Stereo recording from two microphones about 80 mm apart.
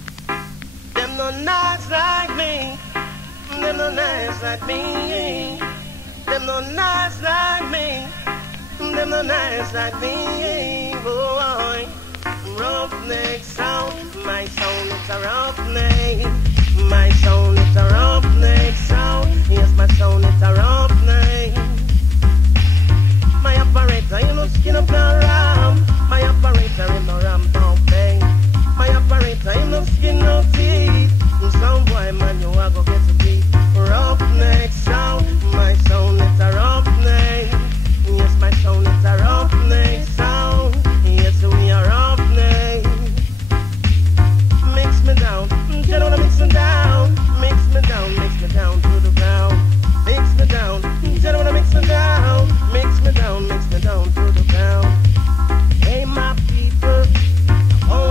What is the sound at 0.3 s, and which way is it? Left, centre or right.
Music, right.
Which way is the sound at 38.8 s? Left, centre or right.
Right.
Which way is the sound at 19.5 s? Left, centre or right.
Right.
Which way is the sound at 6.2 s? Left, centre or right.
Right.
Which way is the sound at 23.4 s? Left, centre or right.
Right.